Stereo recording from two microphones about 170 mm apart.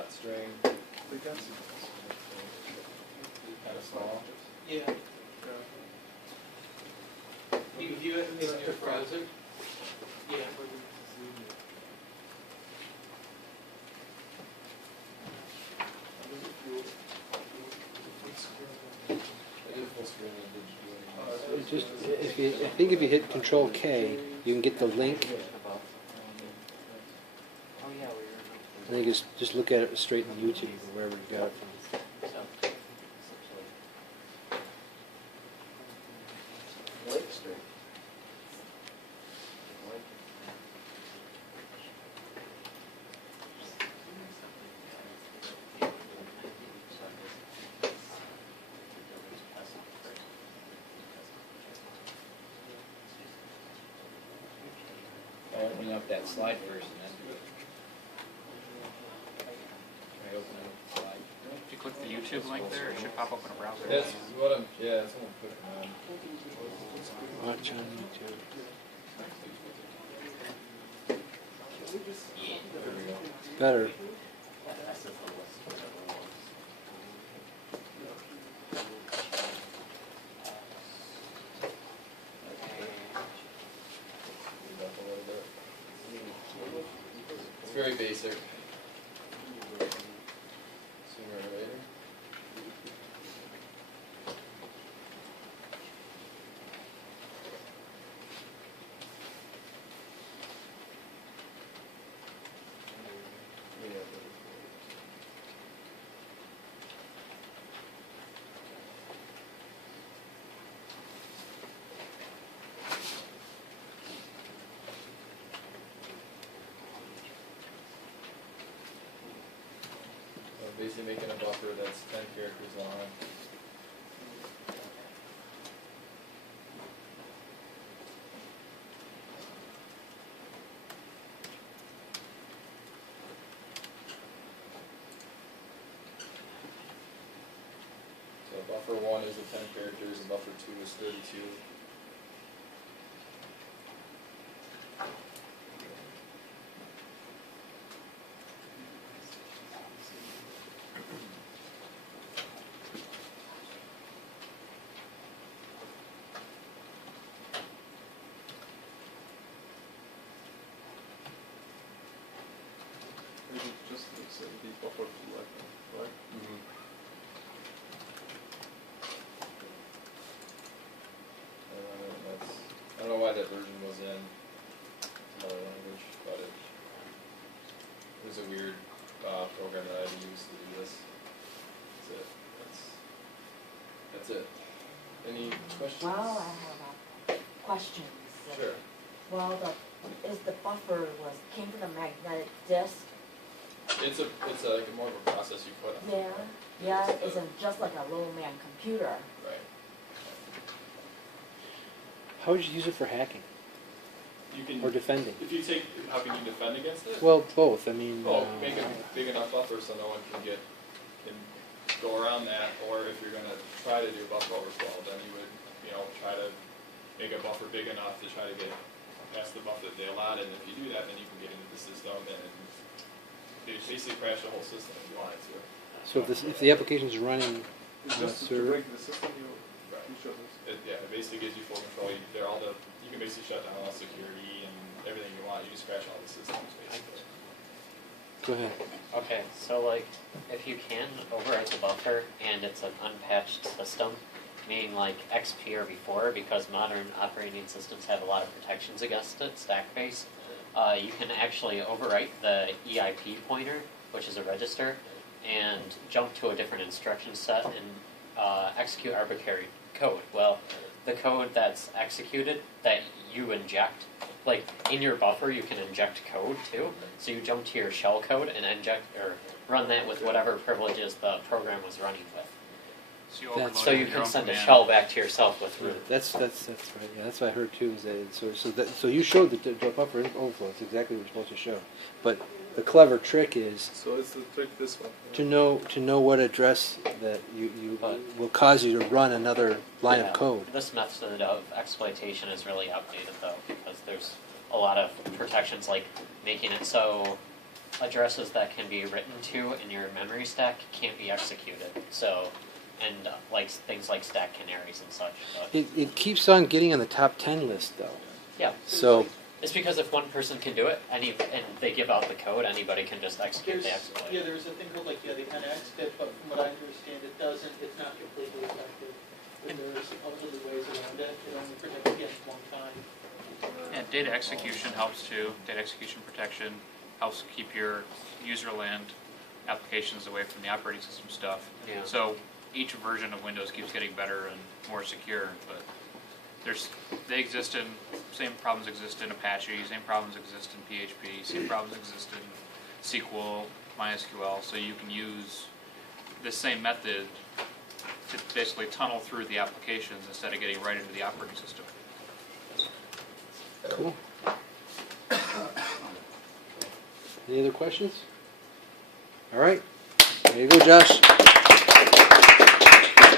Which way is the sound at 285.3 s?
50° right (ahead or behind).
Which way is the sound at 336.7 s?
Centre (ahead or behind).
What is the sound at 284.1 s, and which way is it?
Speech, 60° right (ahead or behind).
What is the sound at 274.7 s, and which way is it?
Speech, 55° left (ahead or behind).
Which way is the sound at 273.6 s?
35° right (ahead or behind).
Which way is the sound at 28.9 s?
35° right (ahead or behind).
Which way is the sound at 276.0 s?
50° right (ahead or behind).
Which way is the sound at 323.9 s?
Centre (ahead or behind).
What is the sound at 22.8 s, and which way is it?
Speech, 40° right (ahead or behind).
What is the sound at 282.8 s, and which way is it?
Speech, 45° right (ahead or behind).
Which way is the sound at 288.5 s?
35° right (ahead or behind).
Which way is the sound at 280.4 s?
35° right (ahead or behind).